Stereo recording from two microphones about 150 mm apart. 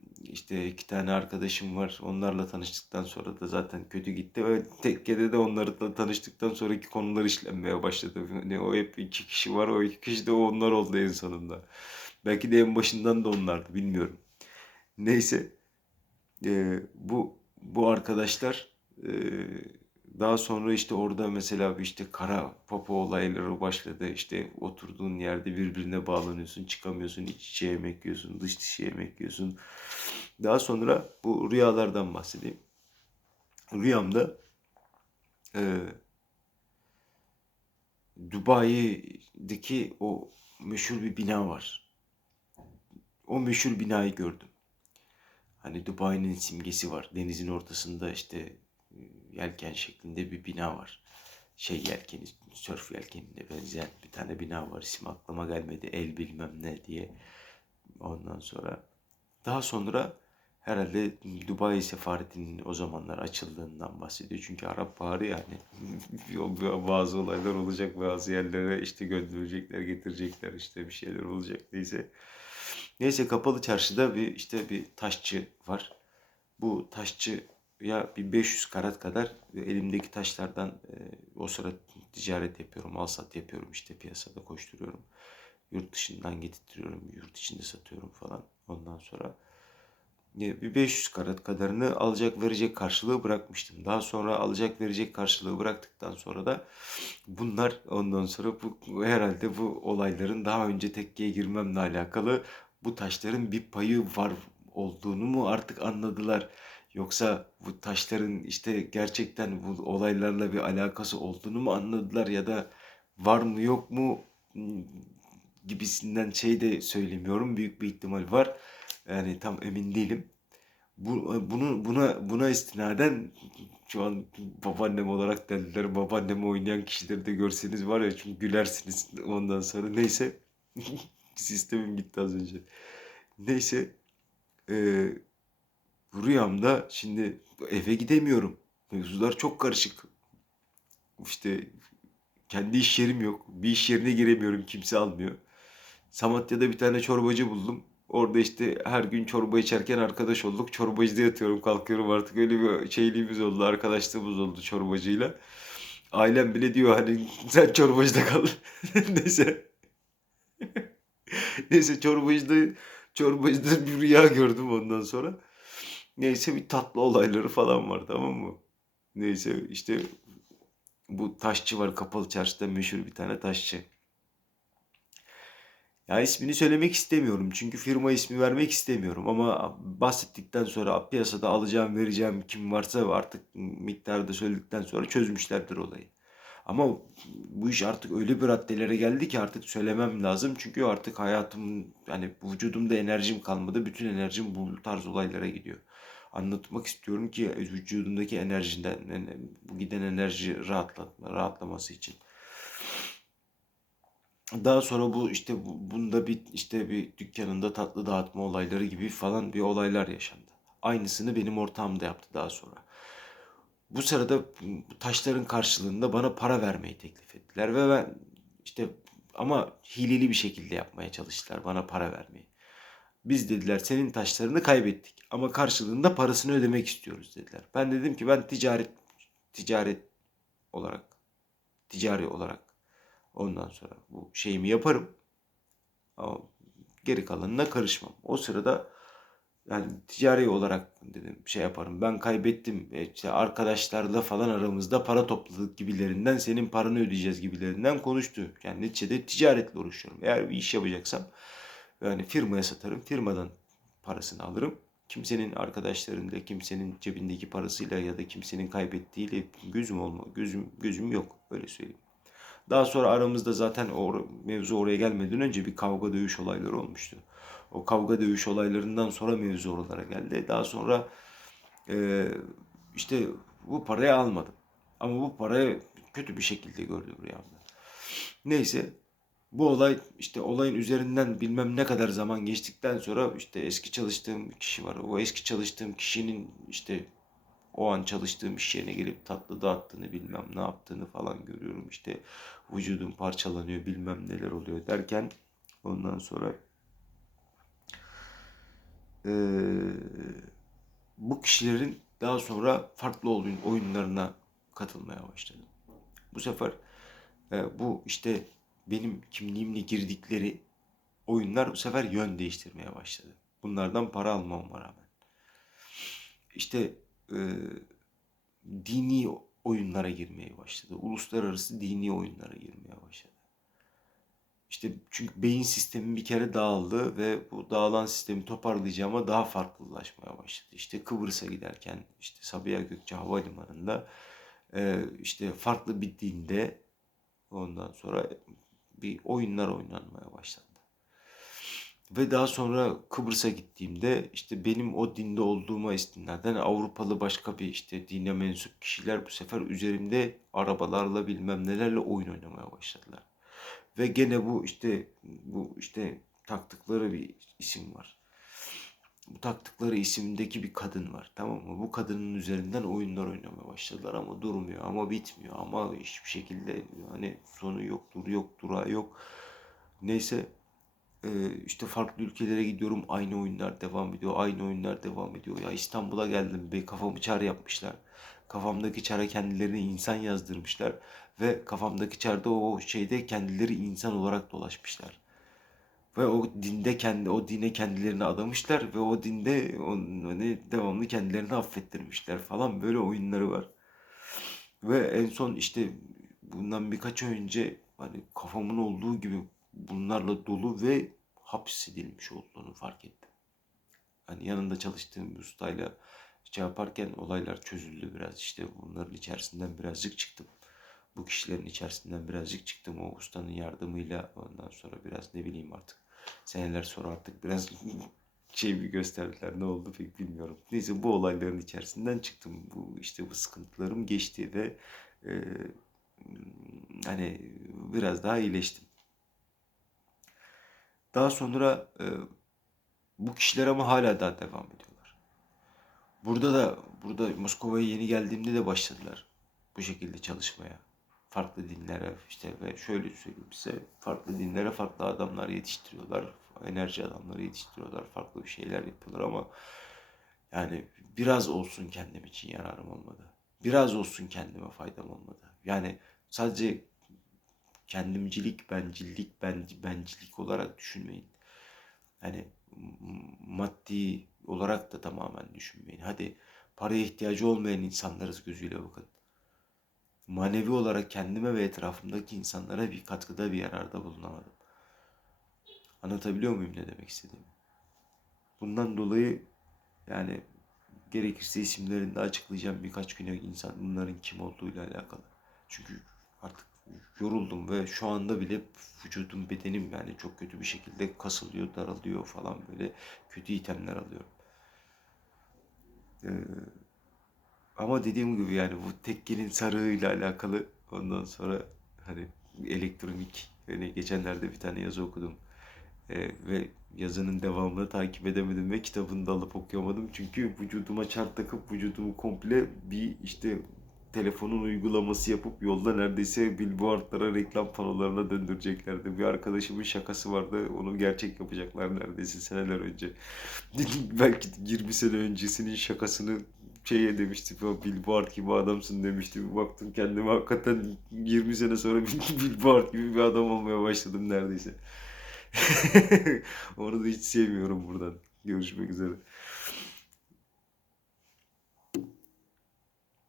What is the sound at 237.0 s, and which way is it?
Speech, 5° left (ahead or behind).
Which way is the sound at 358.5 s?
10° left (ahead or behind).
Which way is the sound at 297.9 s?
25° left (ahead or behind).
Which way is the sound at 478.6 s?
10° left (ahead or behind).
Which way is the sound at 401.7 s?
5° left (ahead or behind).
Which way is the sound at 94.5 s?
5° left (ahead or behind).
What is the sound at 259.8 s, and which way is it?
Speech, 5° left (ahead or behind).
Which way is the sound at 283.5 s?
Centre (ahead or behind).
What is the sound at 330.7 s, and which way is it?
Speech, 5° left (ahead or behind).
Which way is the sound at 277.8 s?
5° left (ahead or behind).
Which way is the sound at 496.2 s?
10° left (ahead or behind).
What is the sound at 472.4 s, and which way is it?
Speech, 5° left (ahead or behind).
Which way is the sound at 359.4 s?
5° left (ahead or behind).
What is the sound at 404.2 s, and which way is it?
Speech, 5° left (ahead or behind).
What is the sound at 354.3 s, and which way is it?
Speech, 10° left (ahead or behind).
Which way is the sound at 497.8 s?
10° left (ahead or behind).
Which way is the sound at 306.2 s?
5° left (ahead or behind).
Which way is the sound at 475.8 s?
5° left (ahead or behind).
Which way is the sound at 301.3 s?
10° left (ahead or behind).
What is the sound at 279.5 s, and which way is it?
Speech, 5° left (ahead or behind).